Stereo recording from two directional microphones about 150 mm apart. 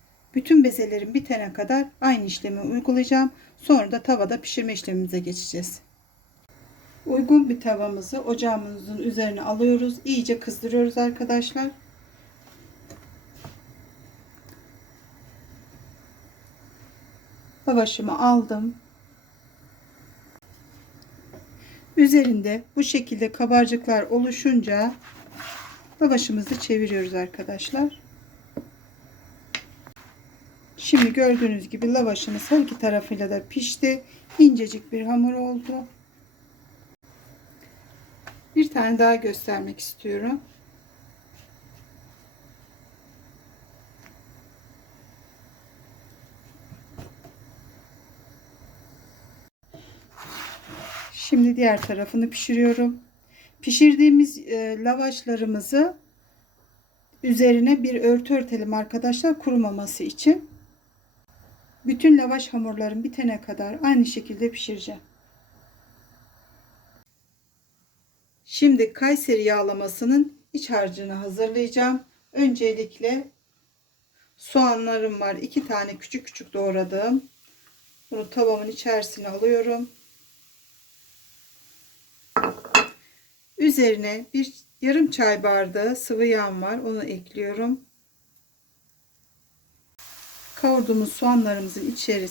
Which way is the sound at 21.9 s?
80° left.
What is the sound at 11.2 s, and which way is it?
Speech, 65° left (ahead or behind).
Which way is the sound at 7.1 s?
60° left (ahead or behind).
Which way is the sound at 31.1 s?
65° left (ahead or behind).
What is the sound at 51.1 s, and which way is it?
Speech, 70° left (ahead or behind).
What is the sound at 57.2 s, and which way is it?
Speech, 60° left (ahead or behind).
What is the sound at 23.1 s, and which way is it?
Speech, 55° left (ahead or behind).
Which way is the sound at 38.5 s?
90° left.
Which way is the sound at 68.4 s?
90° left.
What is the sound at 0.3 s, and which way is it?
A woman's voice, 90° left.